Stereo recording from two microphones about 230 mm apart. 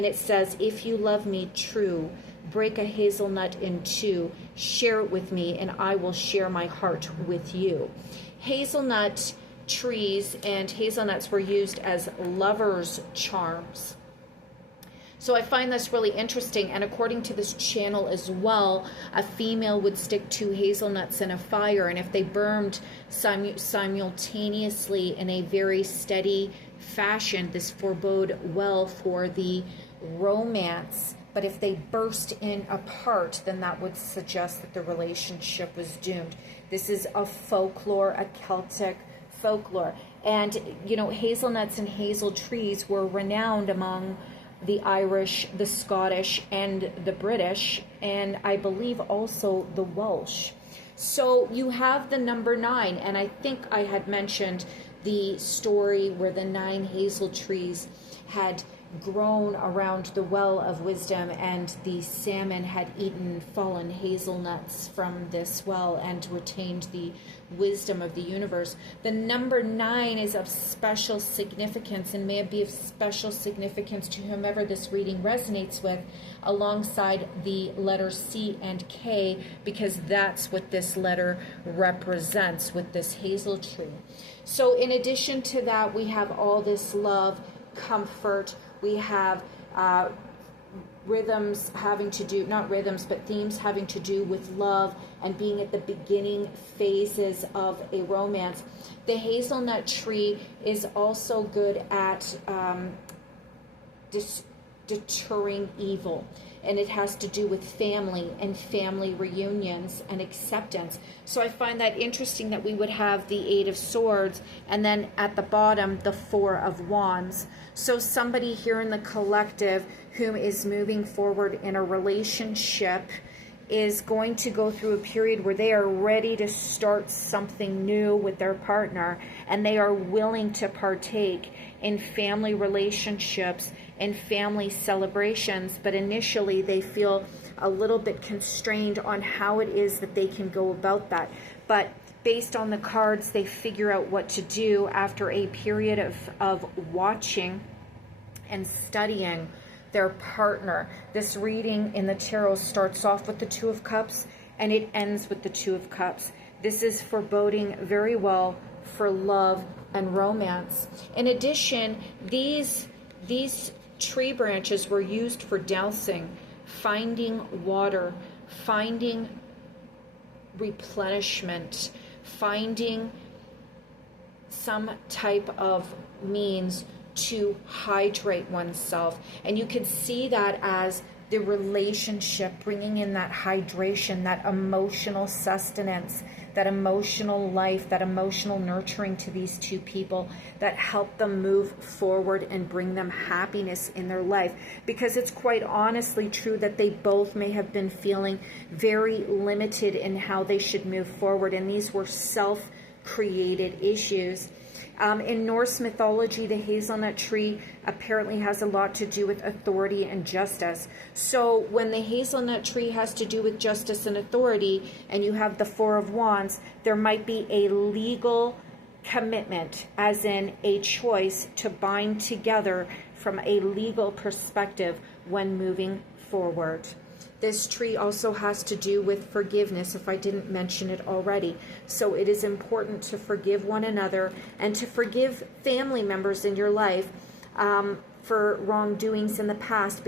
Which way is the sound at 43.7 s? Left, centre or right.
Centre.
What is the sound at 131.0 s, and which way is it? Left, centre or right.
A woman's voice, centre.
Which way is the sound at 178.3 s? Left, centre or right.
Left.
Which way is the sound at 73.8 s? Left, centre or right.
Left.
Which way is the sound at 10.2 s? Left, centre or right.
Left.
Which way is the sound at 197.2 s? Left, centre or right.
Centre.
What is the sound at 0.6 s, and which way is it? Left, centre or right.
A woman's voice, centre.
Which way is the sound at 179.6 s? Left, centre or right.
Centre.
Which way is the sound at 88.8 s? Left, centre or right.
Left.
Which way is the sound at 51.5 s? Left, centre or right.
Left.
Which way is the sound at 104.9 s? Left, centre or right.
Left.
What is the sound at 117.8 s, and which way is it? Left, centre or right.
Speech, centre.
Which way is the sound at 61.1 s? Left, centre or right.
Left.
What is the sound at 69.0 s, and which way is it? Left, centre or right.
A woman's voice, left.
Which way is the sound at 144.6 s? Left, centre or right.
Centre.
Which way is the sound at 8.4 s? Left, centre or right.
Centre.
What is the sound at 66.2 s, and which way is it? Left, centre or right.
A woman's voice, left.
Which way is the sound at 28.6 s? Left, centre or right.
Centre.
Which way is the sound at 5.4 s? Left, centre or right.
Centre.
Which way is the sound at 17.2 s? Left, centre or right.
Centre.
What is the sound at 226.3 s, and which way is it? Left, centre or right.
A woman's voice, centre.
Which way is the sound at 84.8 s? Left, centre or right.
Left.